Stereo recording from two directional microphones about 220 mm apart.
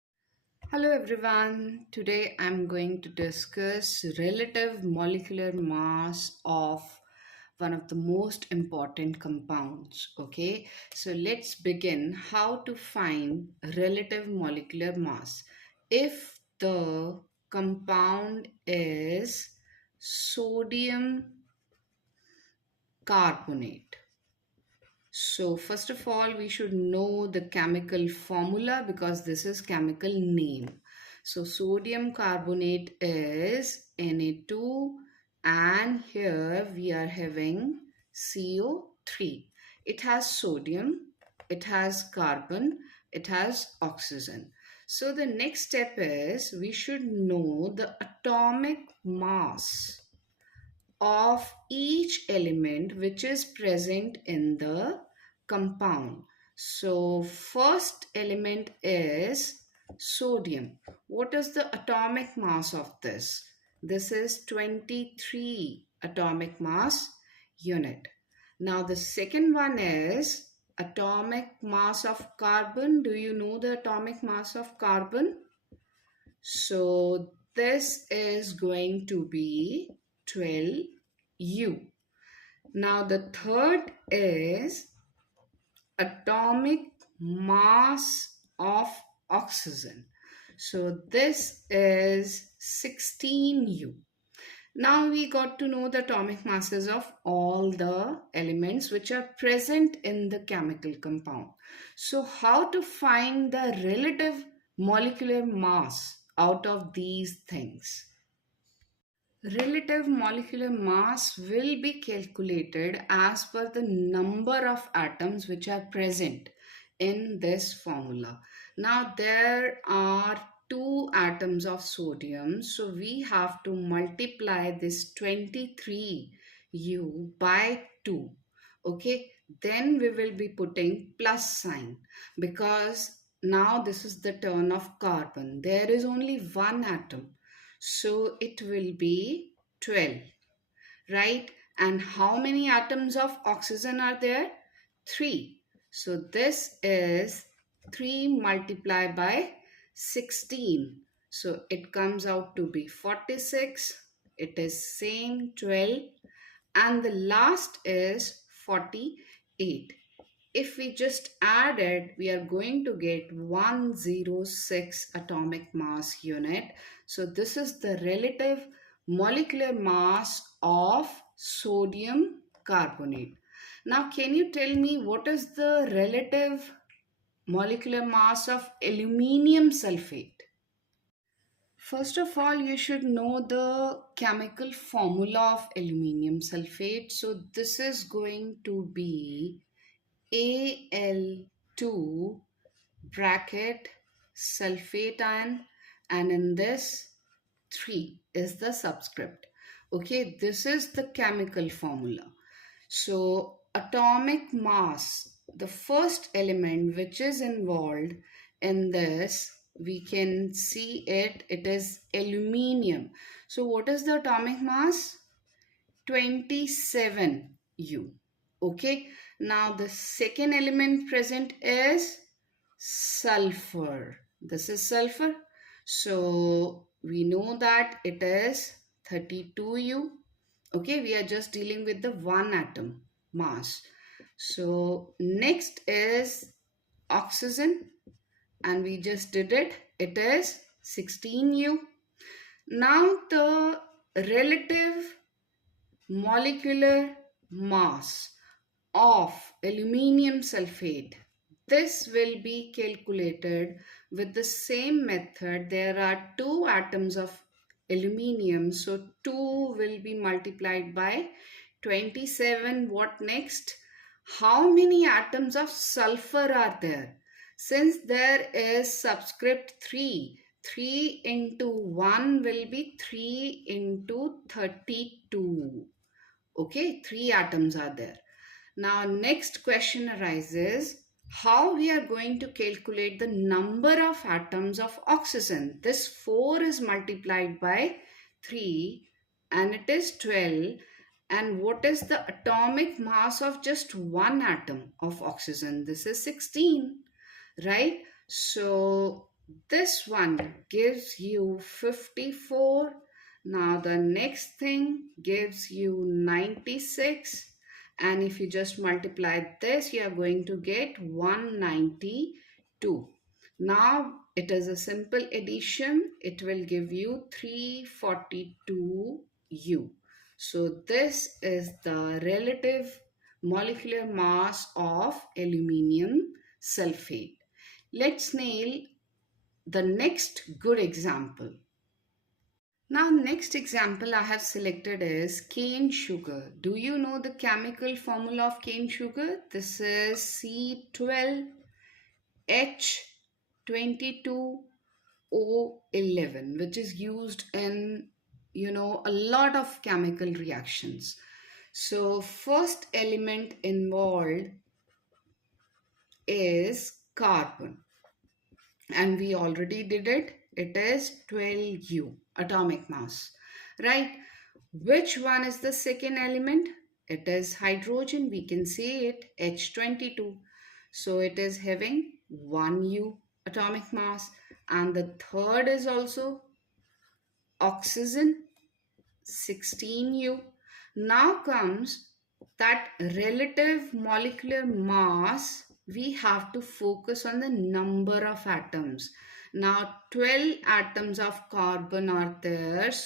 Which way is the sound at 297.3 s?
50° right (ahead or behind).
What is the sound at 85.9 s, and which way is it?
A woman's voice, 50° right (ahead or behind).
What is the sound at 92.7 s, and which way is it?
Speech, 50° right (ahead or behind).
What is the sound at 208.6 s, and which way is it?
A woman's voice, 45° right (ahead or behind).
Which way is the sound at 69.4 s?
50° right (ahead or behind).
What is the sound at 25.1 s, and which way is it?
Speech, 50° right (ahead or behind).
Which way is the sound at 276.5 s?
50° right (ahead or behind).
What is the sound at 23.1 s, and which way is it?
Speech, 50° right (ahead or behind).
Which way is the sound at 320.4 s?
45° right (ahead or behind).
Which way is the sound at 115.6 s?
50° right (ahead or behind).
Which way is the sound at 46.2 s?
50° right (ahead or behind).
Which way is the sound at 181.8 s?
50° right (ahead or behind).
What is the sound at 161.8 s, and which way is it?
Speech, 50° right (ahead or behind).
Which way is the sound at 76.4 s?
50° right (ahead or behind).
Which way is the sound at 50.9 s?
50° right (ahead or behind).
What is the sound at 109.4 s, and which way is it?
Speech, 50° right (ahead or behind).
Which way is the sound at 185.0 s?
50° right (ahead or behind).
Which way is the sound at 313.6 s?
45° right (ahead or behind).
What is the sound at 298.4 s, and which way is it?
Speech, 45° right (ahead or behind).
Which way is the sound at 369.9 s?
45° right (ahead or behind).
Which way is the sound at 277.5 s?
45° right (ahead or behind).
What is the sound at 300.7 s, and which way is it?
A woman's voice, 45° right (ahead or behind).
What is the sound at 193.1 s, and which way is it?
Speech, 45° right (ahead or behind).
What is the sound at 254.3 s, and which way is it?
A woman's voice, 50° right (ahead or behind).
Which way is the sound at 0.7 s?
55° right (ahead or behind).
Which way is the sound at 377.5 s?
50° right (ahead or behind).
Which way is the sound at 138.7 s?
50° right (ahead or behind).